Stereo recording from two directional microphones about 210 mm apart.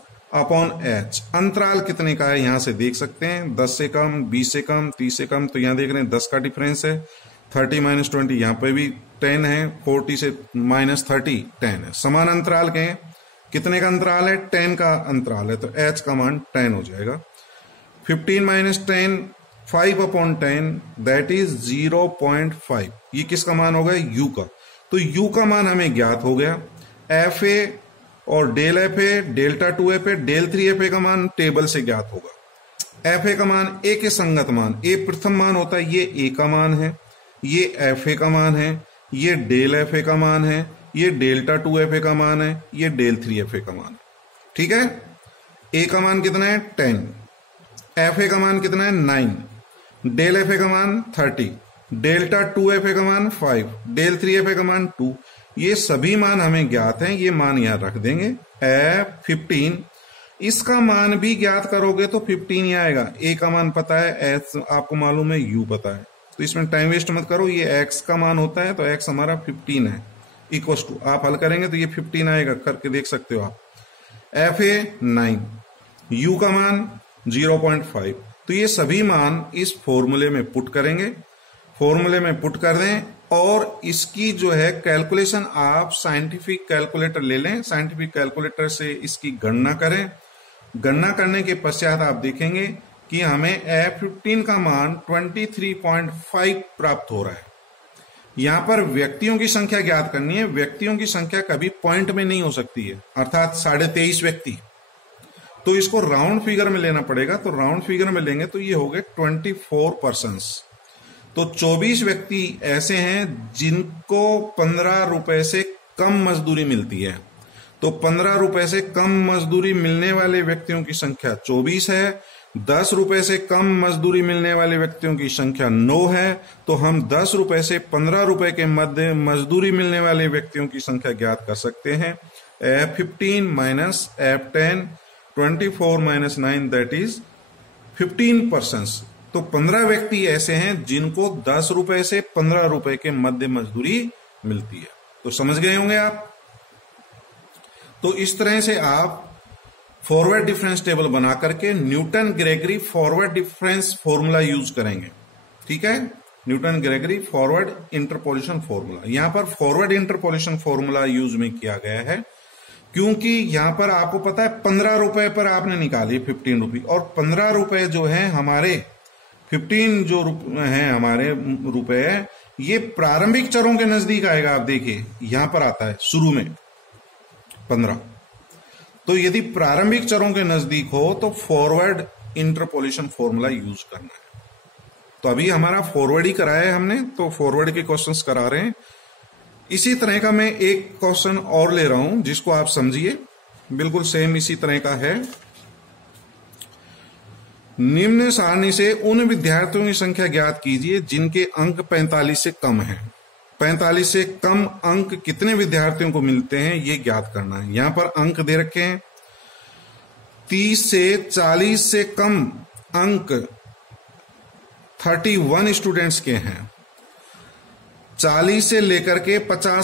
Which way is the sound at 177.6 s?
45° left (ahead or behind).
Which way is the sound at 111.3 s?
50° left (ahead or behind).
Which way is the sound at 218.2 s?
50° left (ahead or behind).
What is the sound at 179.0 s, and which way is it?
A man's voice, 45° left (ahead or behind).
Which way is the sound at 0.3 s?
50° left (ahead or behind).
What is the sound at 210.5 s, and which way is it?
Speech, 50° left (ahead or behind).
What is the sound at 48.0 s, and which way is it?
Speech, 50° left (ahead or behind).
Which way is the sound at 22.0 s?
50° left (ahead or behind).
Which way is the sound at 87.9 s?
50° left (ahead or behind).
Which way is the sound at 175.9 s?
45° left (ahead or behind).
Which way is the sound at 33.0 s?
50° left (ahead or behind).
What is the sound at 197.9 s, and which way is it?
Speech, 50° left (ahead or behind).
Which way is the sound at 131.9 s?
50° left (ahead or behind).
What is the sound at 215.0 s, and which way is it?
Speech, 50° left (ahead or behind).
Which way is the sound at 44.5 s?
50° left (ahead or behind).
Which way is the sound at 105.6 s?
50° left (ahead or behind).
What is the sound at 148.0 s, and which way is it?
A man's voice, 50° left (ahead or behind).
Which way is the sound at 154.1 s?
50° left (ahead or behind).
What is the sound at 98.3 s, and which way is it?
A man's voice, 50° left (ahead or behind).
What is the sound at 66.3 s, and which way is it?
Speech, 50° left (ahead or behind).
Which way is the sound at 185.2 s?
50° left (ahead or behind).